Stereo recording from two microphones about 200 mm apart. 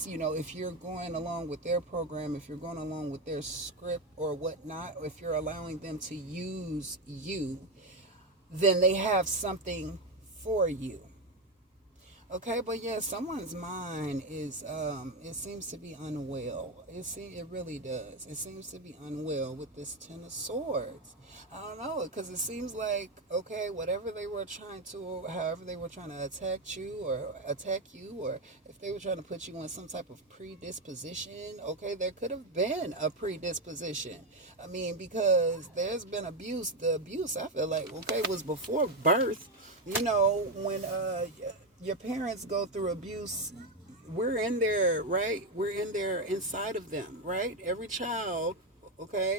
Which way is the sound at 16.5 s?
40° right (ahead or behind).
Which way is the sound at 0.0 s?
40° right (ahead or behind).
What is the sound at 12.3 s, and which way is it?
Speech, 40° right (ahead or behind).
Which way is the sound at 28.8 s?
35° right (ahead or behind).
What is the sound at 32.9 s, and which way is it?
Speech, 35° right (ahead or behind).